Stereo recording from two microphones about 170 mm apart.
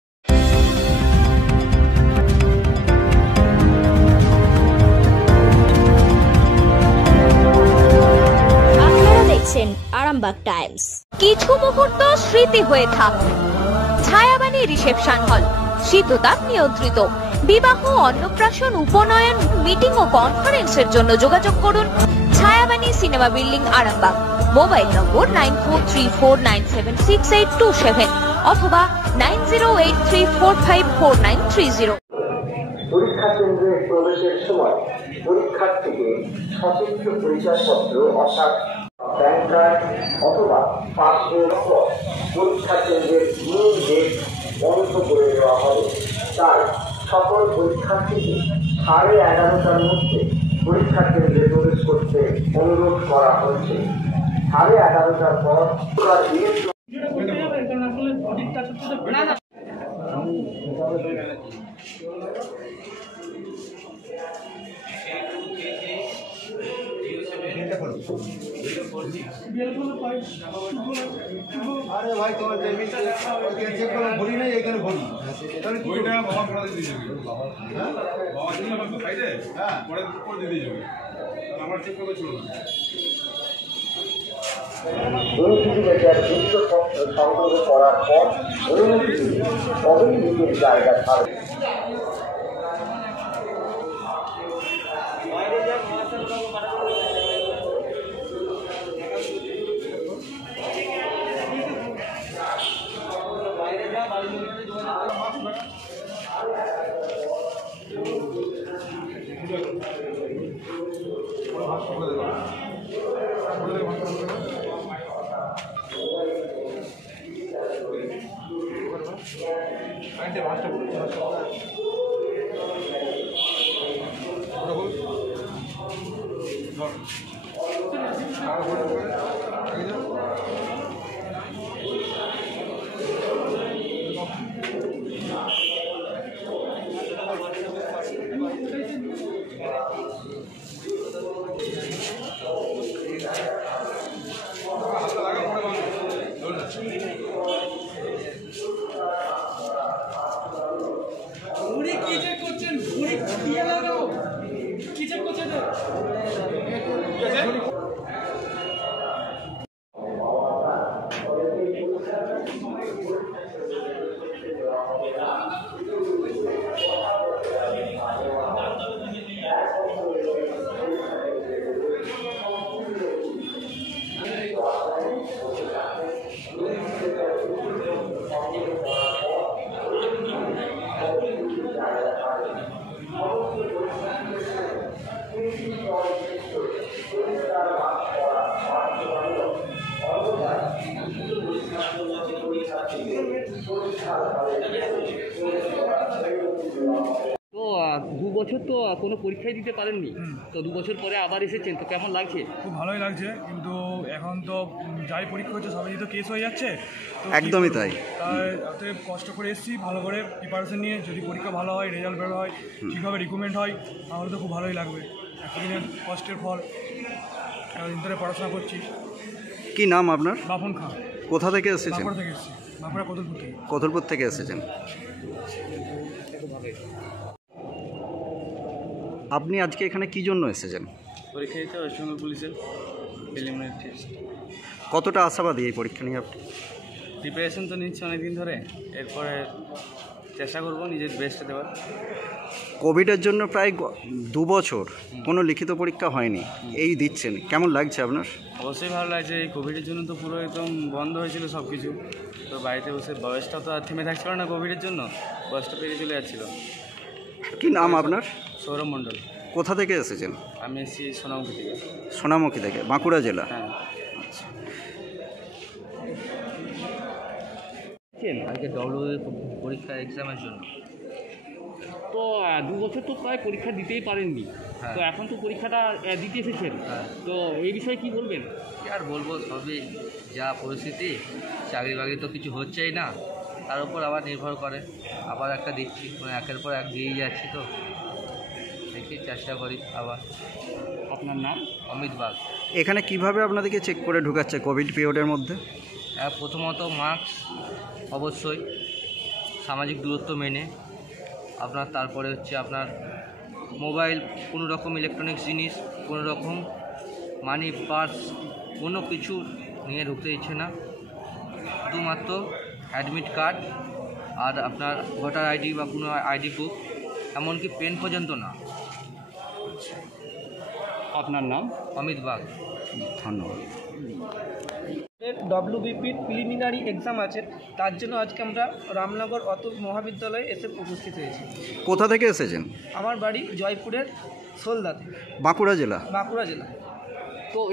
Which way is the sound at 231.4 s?
15° left (ahead or behind).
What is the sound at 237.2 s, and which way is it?
A man's voice, 15° left (ahead or behind).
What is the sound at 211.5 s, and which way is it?
A man's voice, 15° left (ahead or behind).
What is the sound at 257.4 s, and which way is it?
A man's voice, centre (ahead or behind).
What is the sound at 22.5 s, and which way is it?
A woman's voice, centre (ahead or behind).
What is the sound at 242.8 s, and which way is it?
Speech, centre (ahead or behind).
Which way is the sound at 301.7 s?
10° left (ahead or behind).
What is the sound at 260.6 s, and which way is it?
Speech, 20° left (ahead or behind).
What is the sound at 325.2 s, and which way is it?
Speech, 20° left (ahead or behind).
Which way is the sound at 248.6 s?
15° left (ahead or behind).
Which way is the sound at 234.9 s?
Centre (ahead or behind).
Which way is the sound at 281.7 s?
5° left (ahead or behind).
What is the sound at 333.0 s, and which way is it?
A man's voice, 15° left (ahead or behind).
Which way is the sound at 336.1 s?
20° left (ahead or behind).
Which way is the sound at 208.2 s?
15° left (ahead or behind).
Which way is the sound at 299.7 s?
10° left (ahead or behind).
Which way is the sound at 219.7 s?
Centre (ahead or behind).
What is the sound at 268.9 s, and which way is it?
A man's voice, centre (ahead or behind).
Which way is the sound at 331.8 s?
Centre (ahead or behind).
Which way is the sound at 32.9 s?
20° left (ahead or behind).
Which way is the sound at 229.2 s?
Centre (ahead or behind).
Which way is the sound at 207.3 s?
Centre (ahead or behind).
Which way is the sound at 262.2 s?
Centre (ahead or behind).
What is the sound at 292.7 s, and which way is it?
A man's voice, centre (ahead or behind).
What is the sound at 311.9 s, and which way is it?
A man's voice, 15° left (ahead or behind).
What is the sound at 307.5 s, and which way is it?
A man's voice, 10° left (ahead or behind).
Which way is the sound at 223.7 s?
Centre (ahead or behind).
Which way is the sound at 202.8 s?
15° left (ahead or behind).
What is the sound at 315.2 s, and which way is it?
A man's voice, 10° left (ahead or behind).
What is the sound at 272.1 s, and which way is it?
Speech, 50° right (ahead or behind).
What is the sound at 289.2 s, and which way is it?
A man's voice, 10° left (ahead or behind).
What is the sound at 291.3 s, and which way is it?
Speech, 50° right (ahead or behind).